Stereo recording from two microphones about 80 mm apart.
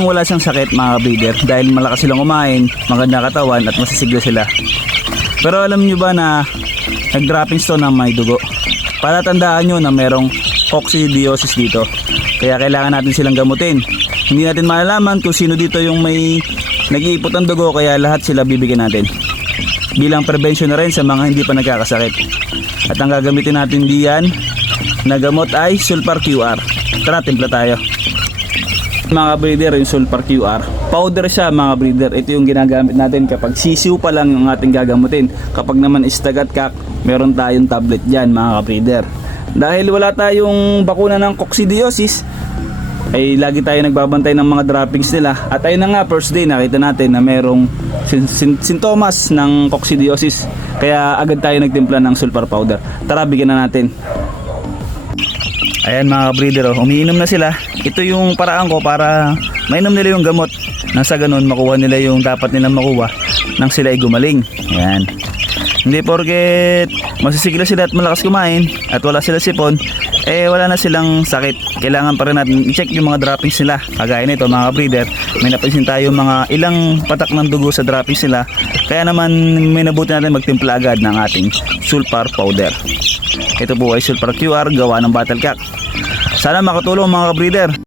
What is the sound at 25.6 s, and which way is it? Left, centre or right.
Speech, left.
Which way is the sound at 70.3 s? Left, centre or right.
Left.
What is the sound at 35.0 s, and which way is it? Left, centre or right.
A man's voice, right.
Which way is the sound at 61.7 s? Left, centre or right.
Left.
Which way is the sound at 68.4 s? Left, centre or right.
Left.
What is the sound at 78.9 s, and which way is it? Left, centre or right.
Speech, left.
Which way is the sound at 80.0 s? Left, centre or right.
Left.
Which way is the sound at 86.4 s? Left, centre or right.
Left.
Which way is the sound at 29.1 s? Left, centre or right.
Right.